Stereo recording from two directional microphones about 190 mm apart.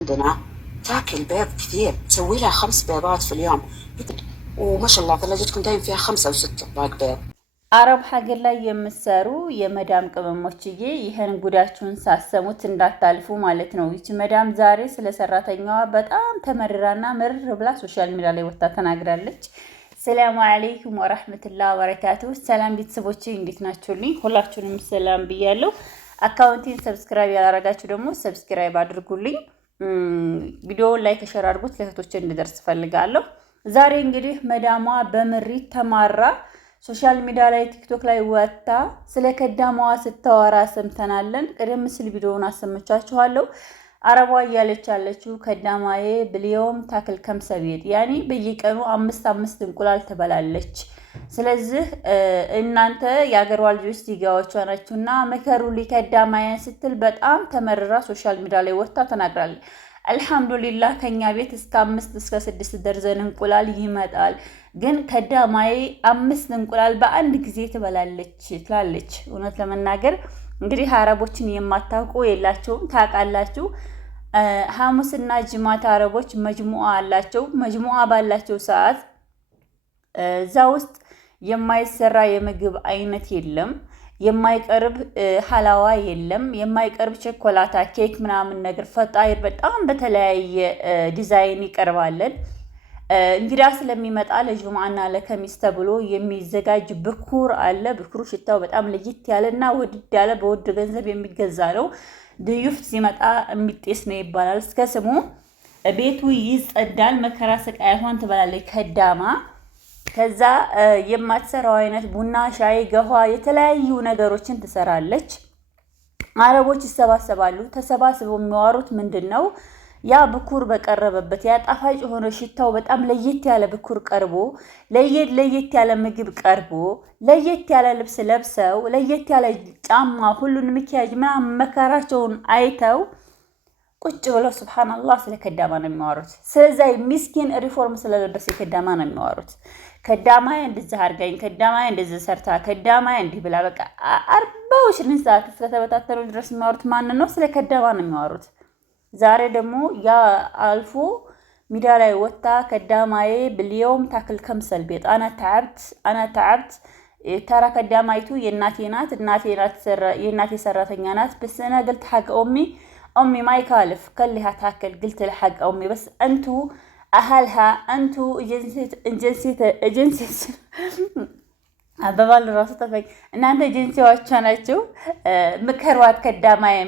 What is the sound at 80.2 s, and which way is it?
A woman's voice, 15° right (ahead or behind).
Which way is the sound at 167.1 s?
15° right (ahead or behind).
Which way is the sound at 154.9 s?
15° right (ahead or behind).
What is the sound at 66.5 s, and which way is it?
A woman's voice, 20° right (ahead or behind).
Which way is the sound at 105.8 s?
25° right (ahead or behind).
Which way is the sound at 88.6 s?
15° right (ahead or behind).